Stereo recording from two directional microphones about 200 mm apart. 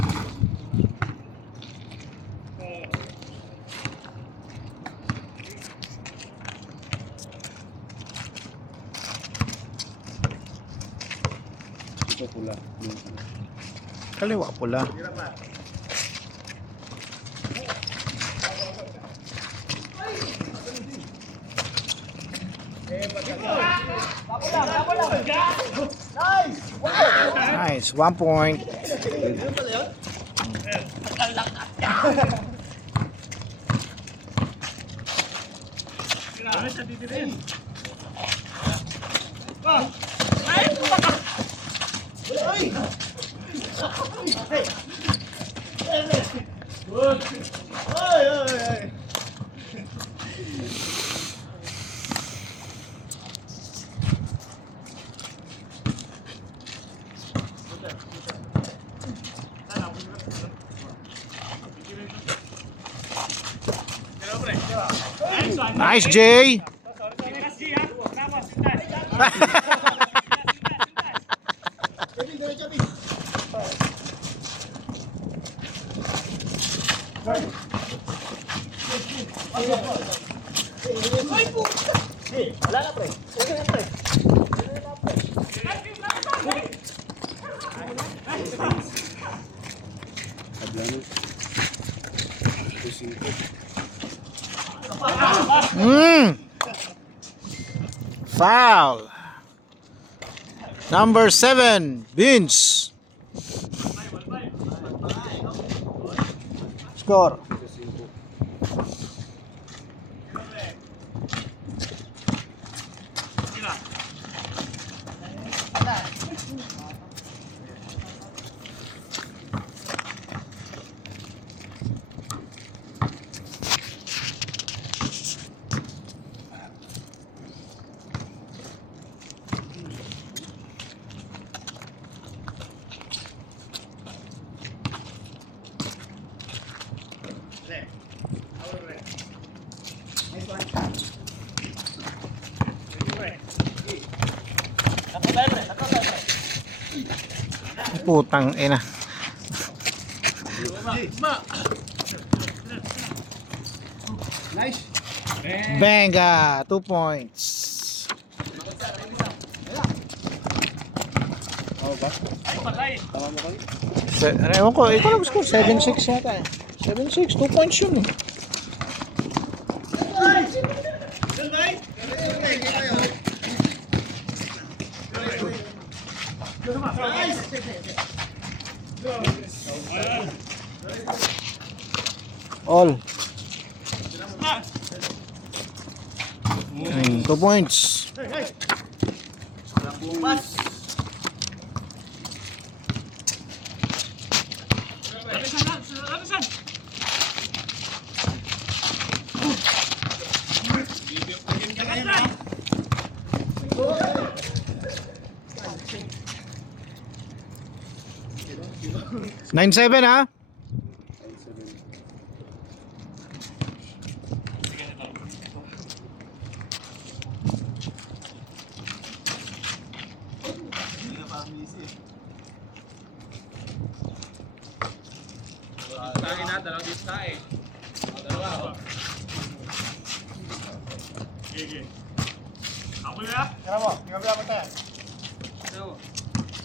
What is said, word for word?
Ito pula. Kaliwa pula. Nice, one point. Nice, Jay. Mm. Foul. Number seven, Vince. Score. Putang ina. Nice. Venga, two points. Oh, ba? Tama mo kayo? Ewan ko, ikaw lang score. seven six yata eh. seven six, two points yun. All. Mm, two points. nine seven ha? Tangin na, dalaw dito na eh. Dalawa ako. Sige, sige. Ako na? Kaya mo, tingnan mo tayo. Kaya mo.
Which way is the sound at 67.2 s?
55° right (ahead or behind).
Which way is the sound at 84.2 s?
15° right (ahead or behind).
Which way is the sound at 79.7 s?
10° right (ahead or behind).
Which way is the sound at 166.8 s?
20° left (ahead or behind).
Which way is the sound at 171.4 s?
45° right (ahead or behind).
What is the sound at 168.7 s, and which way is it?
Horse, centre (ahead or behind).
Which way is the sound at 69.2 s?
5° left (ahead or behind).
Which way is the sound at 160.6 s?
45° left (ahead or behind).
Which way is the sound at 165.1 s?
10° left (ahead or behind).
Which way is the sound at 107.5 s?
15° left (ahead or behind).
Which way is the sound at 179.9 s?
50° left (ahead or behind).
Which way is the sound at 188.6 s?
55° right (ahead or behind).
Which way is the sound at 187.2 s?
25° left (ahead or behind).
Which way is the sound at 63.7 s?
20° right (ahead or behind).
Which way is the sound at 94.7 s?
15° right (ahead or behind).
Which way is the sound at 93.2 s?
40° right (ahead or behind).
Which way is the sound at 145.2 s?
50° right (ahead or behind).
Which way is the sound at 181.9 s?
15° right (ahead or behind).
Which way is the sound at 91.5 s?
50° right (ahead or behind).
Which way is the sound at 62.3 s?
30° right (ahead or behind).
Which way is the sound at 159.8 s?
5° left (ahead or behind).